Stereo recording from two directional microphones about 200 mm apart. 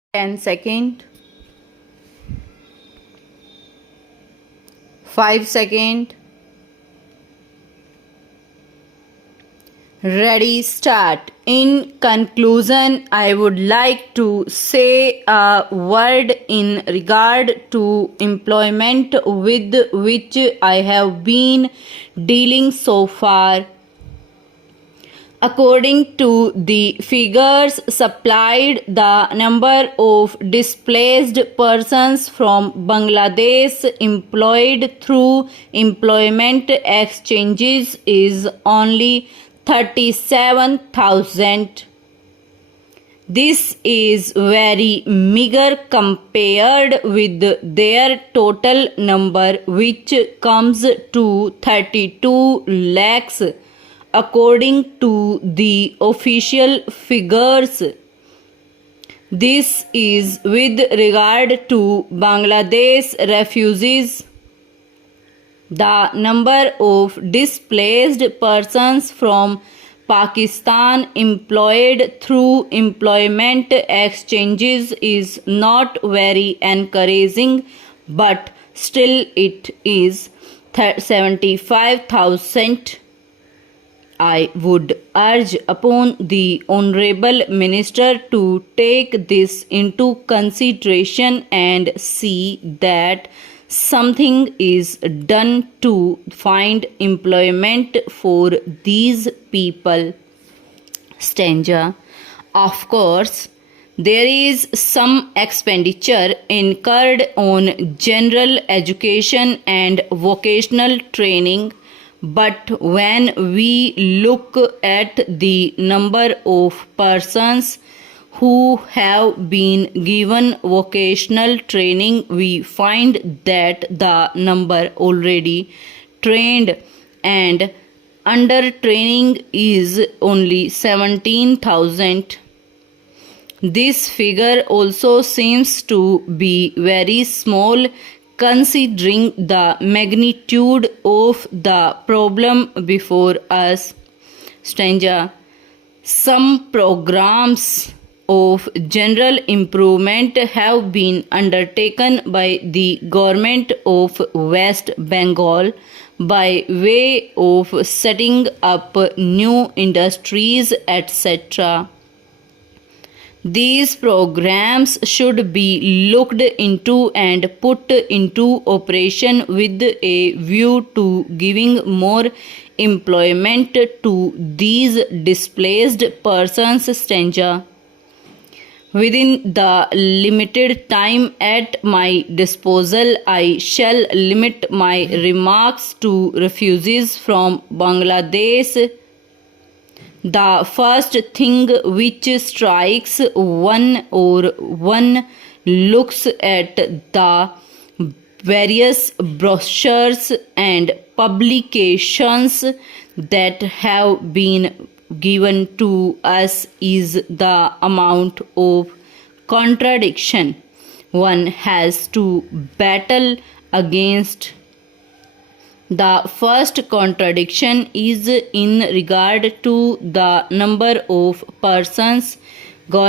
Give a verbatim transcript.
ten second, five second. Ready, start. In conclusion, I would like to say a word in regard to employment with which I have been dealing so far. According to the figures supplied, the number of displaced persons from Bangladesh employed through employment exchanges is only thirty-seven thousand. This is very meager compared with their total number, which comes to thirty-two lakhs. According to the official figures, this is with regard to Bangladesh refugees. The number of displaced persons from Pakistan employed through employment exchanges is not very encouraging, but still it is seventy-five thousand. I would urge upon the Honorable Minister to take this into consideration and see that something is done to find employment for these people. Stanza. Of course, there is some expenditure incurred on general education and vocational training, but when we look at the number of persons who have been given vocational training, we find that the number already trained and under training is only seventeen thousand. This figure also seems to be very small considering the magnitude of the problem before us. Stanza. Some programs of general improvement have been undertaken by the government of West Bengal by way of setting up new industries, et cetera. These programs should be looked into and put into operation with a view to giving more employment to these displaced persons. Stanza. Within the limited time at my disposal, I shall limit my remarks to refugees from Bangladesh. The first thing which strikes one or one looks at the various brochures and publications that have been given to us is the amount of contradiction one has to battle against. The first contradiction is in regard to the number of persons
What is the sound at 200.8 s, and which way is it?
Speech, 35° right (ahead or behind).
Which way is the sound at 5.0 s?
15° right (ahead or behind).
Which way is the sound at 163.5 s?
35° right (ahead or behind).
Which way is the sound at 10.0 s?
15° right (ahead or behind).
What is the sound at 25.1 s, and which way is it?
A woman's voice, 30° right (ahead or behind).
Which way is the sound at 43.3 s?
30° right (ahead or behind).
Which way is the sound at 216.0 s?
35° right (ahead or behind).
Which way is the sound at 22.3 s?
25° right (ahead or behind).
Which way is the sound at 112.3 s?
35° right (ahead or behind).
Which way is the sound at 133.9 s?
35° right (ahead or behind).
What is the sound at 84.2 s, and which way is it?
Speech, 35° right (ahead or behind).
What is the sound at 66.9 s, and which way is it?
A woman's voice, 30° right (ahead or behind).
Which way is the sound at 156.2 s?
35° right (ahead or behind).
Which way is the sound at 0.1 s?
10° right (ahead or behind).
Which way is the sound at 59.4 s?
30° right (ahead or behind).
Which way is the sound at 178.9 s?
35° right (ahead or behind).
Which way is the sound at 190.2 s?
35° right (ahead or behind).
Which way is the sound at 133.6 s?
35° right (ahead or behind).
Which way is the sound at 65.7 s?
35° right (ahead or behind).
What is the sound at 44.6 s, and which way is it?
Speech, 30° right (ahead or behind).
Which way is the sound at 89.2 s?
35° right (ahead or behind).